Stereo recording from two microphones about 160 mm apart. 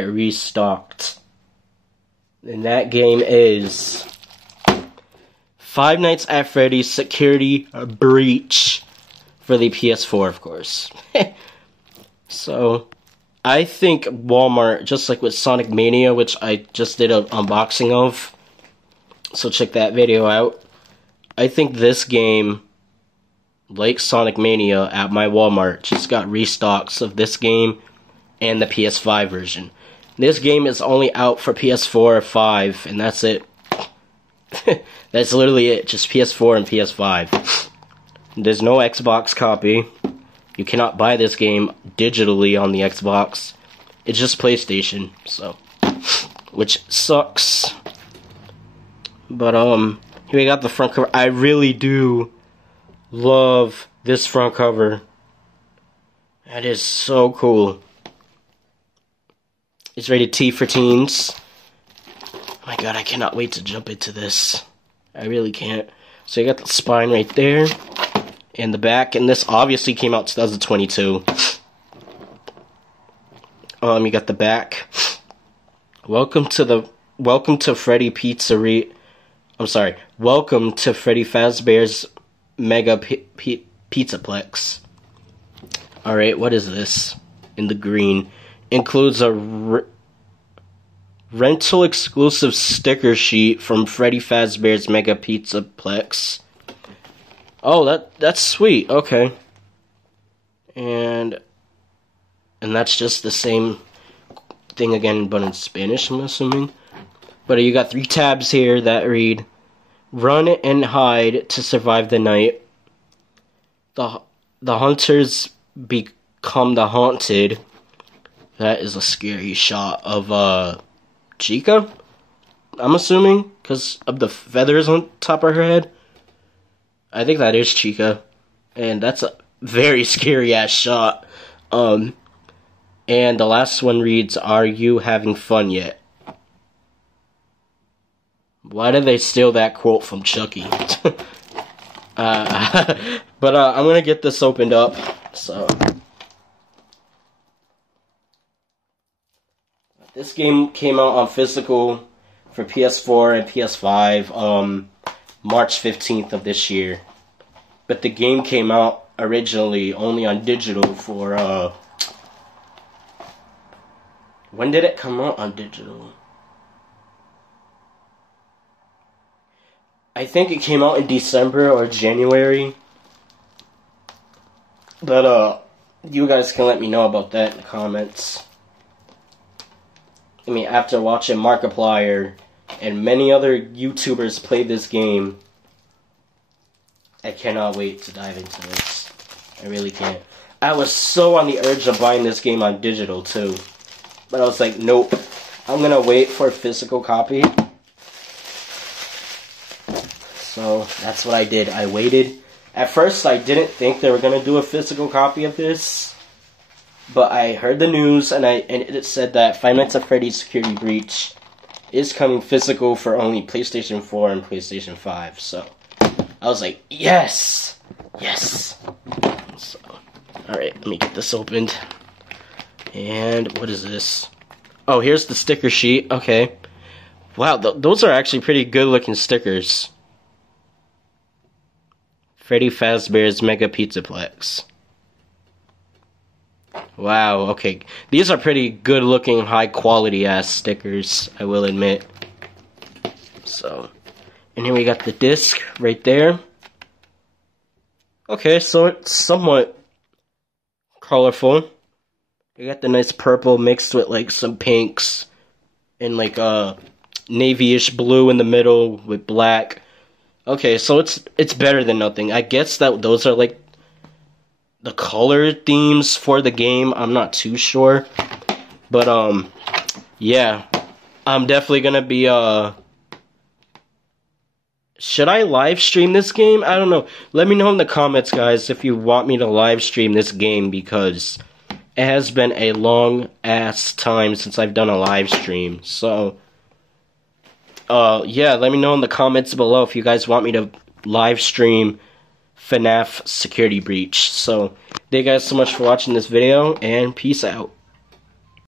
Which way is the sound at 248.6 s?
20° left (ahead or behind).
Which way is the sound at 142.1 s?
Centre (ahead or behind).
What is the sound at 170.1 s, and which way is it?
Speech, 10° right (ahead or behind).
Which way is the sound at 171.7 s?
30° right (ahead or behind).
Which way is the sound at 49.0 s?
Centre (ahead or behind).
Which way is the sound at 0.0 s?
5° right (ahead or behind).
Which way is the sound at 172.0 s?
15° right (ahead or behind).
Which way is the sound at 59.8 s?
Centre (ahead or behind).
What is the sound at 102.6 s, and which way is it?
Speech, 5° left (ahead or behind).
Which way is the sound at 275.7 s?
5° left (ahead or behind).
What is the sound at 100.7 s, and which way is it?
Speech, centre (ahead or behind).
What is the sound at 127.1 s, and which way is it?
Speech, 5° left (ahead or behind).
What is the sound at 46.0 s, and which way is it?
Speech, 5° left (ahead or behind).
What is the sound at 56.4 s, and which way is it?
Speech, 5° left (ahead or behind).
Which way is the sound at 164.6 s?
10° right (ahead or behind).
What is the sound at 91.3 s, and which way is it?
Speech, centre (ahead or behind).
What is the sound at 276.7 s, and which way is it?
Speech, 10° right (ahead or behind).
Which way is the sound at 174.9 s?
10° right (ahead or behind).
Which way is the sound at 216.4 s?
Centre (ahead or behind).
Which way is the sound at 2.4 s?
15° right (ahead or behind).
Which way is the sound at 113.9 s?
Centre (ahead or behind).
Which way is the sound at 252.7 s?
15° left (ahead or behind).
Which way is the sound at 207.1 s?
10° right (ahead or behind).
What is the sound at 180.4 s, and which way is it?
Speech, 10° right (ahead or behind).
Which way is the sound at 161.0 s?
5° right (ahead or behind).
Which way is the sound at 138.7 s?
5° left (ahead or behind).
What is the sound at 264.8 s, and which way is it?
Speech, centre (ahead or behind).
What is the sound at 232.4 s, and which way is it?
Speech, 5° left (ahead or behind).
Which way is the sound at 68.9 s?
5° left (ahead or behind).